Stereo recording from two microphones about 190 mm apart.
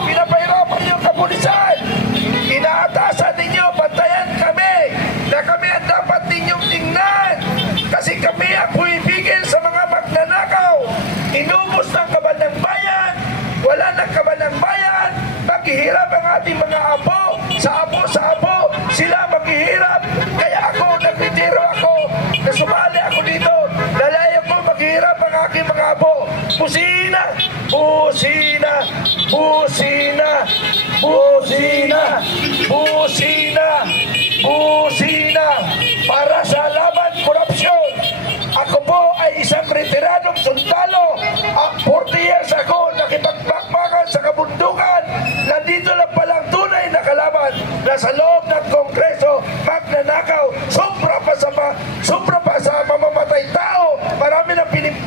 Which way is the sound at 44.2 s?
40° left (ahead or behind).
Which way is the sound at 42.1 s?
40° left (ahead or behind).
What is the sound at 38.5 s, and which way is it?
Music, 35° left (ahead or behind).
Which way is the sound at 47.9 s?
40° left (ahead or behind).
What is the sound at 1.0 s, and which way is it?
Music, 35° left (ahead or behind).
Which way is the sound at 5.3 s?
55° left (ahead or behind).